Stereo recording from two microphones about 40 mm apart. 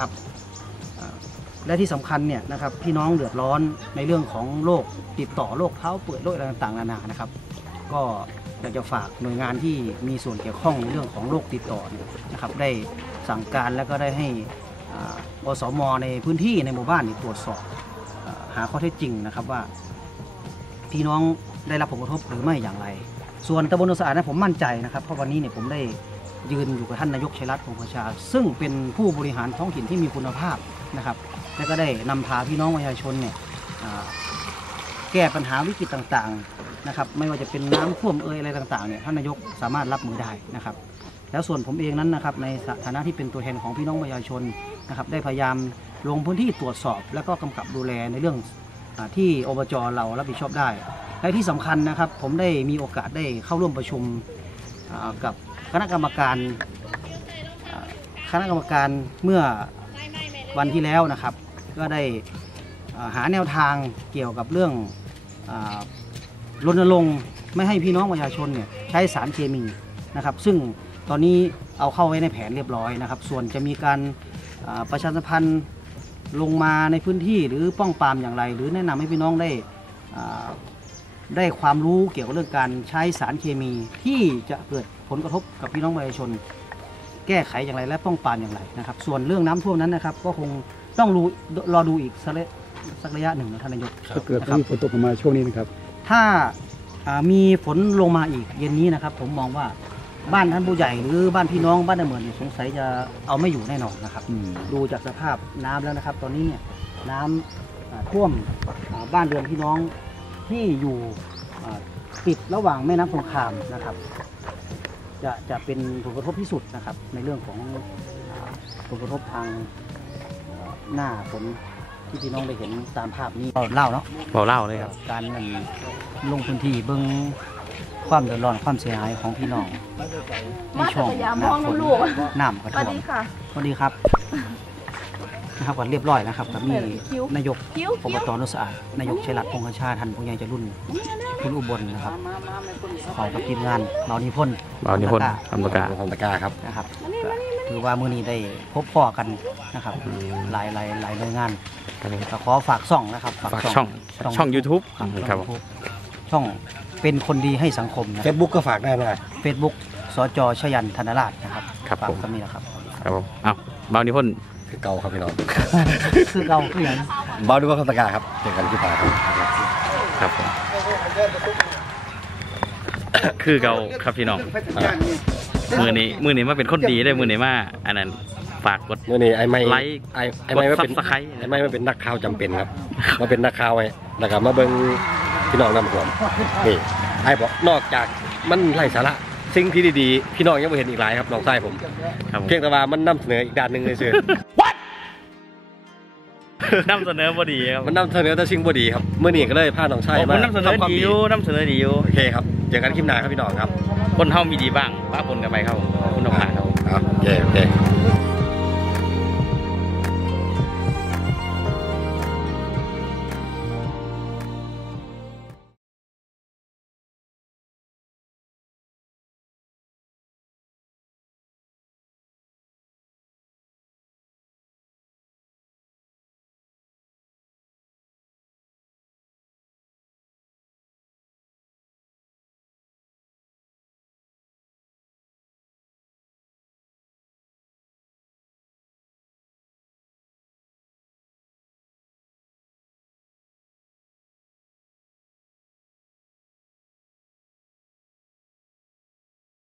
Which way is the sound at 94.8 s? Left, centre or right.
Centre.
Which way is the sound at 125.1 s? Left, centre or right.
Left.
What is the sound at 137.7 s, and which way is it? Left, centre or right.
Speech, right.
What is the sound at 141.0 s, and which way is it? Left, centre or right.
Speech, left.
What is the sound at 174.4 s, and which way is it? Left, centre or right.
Speech, centre.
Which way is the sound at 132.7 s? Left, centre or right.
Left.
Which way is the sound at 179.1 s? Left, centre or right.
Centre.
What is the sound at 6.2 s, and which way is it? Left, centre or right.
A man's voice, centre.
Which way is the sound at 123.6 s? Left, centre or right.
Centre.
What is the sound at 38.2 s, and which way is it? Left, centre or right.
Speech, centre.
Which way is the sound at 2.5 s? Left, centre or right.
Centre.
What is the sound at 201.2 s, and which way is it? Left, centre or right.
Speech, centre.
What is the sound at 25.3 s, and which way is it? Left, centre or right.
Speech, centre.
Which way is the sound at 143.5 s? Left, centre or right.
Centre.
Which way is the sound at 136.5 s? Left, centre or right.
Centre.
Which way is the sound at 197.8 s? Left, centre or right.
Centre.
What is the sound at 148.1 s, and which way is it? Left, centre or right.
Speech, centre.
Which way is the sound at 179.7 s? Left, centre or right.
Centre.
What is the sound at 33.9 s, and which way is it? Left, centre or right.
Cat, centre.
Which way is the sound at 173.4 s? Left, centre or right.
Centre.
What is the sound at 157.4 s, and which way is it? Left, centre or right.
Speech, centre.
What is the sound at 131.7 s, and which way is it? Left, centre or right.
Speech, left.